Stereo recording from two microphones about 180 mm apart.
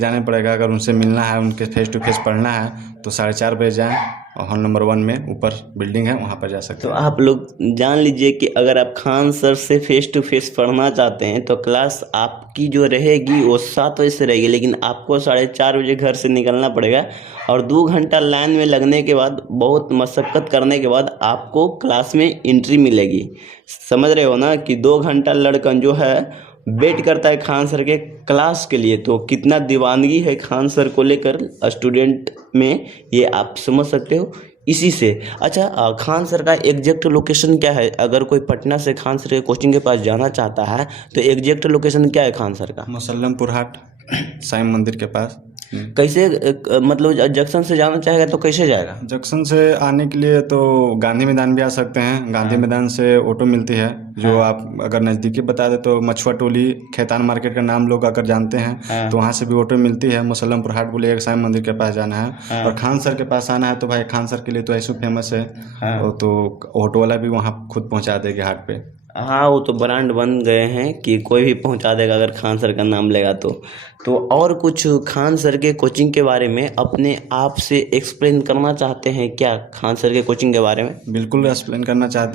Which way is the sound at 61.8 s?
55° right (ahead or behind).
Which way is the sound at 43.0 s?
60° right (ahead or behind).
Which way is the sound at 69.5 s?
40° right (ahead or behind).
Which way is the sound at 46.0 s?
45° right (ahead or behind).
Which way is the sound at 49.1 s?
55° right (ahead or behind).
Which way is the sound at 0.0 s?
55° right (ahead or behind).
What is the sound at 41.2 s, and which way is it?
A man's voice, 40° right (ahead or behind).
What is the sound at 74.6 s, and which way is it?
Speech, 55° right (ahead or behind).